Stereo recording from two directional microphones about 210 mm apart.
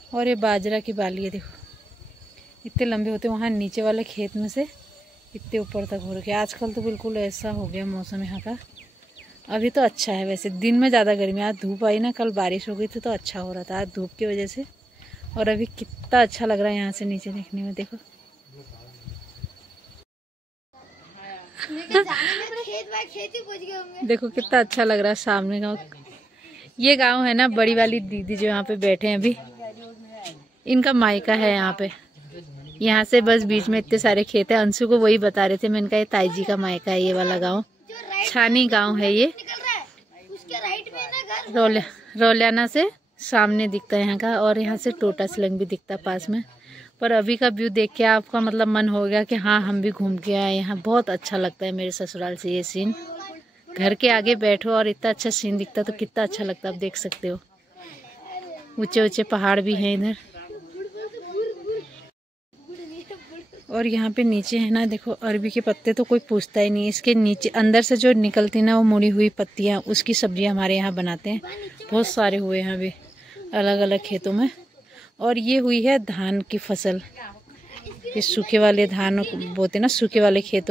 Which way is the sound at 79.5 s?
5° left (ahead or behind).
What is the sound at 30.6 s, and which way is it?
A woman's voice, 5° right (ahead or behind).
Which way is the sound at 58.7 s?
5° left (ahead or behind).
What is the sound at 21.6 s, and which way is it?
A woman's voice, 5° right (ahead or behind).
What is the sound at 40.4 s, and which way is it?
A child's voice, 40° left (ahead or behind).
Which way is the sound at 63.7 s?
Centre (ahead or behind).